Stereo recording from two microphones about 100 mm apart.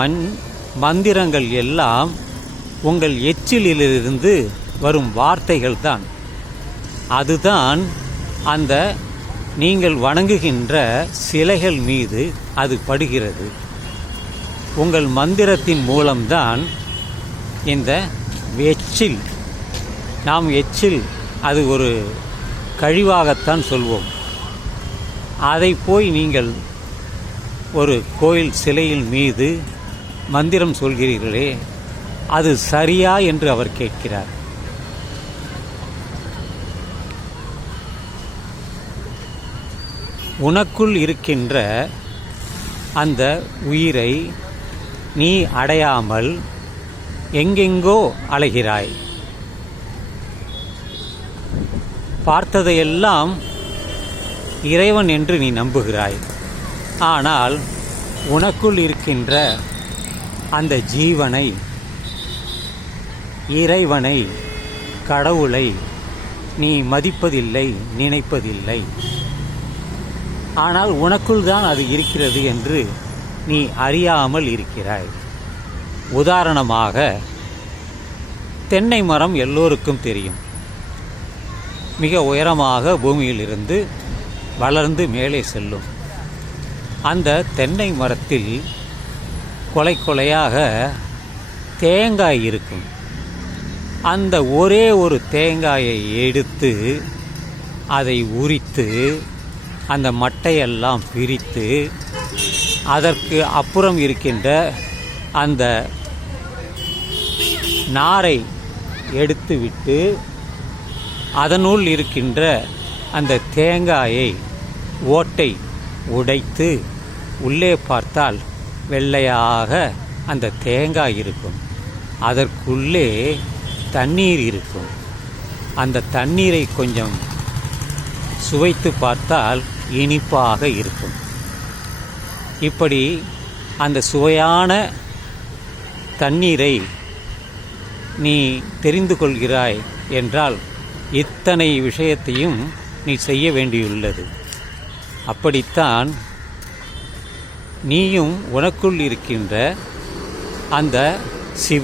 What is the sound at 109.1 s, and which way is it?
Speech, 15° left (ahead or behind).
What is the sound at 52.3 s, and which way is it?
Speech, 5° left (ahead or behind).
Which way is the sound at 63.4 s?
35° left (ahead or behind).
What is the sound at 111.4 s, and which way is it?
Speech, centre (ahead or behind).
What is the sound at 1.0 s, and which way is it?
Speech, 5° left (ahead or behind).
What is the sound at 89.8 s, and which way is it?
Speech, centre (ahead or behind).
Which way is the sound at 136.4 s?
5° left (ahead or behind).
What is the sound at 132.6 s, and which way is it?
Speech, 10° left (ahead or behind).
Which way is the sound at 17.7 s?
10° left (ahead or behind).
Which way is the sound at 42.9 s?
5° left (ahead or behind).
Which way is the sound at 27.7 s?
5° left (ahead or behind).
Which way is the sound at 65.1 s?
30° left (ahead or behind).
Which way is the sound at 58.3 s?
45° left (ahead or behind).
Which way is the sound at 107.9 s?
10° left (ahead or behind).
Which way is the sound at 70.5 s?
40° left (ahead or behind).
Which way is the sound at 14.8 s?
5° left (ahead or behind).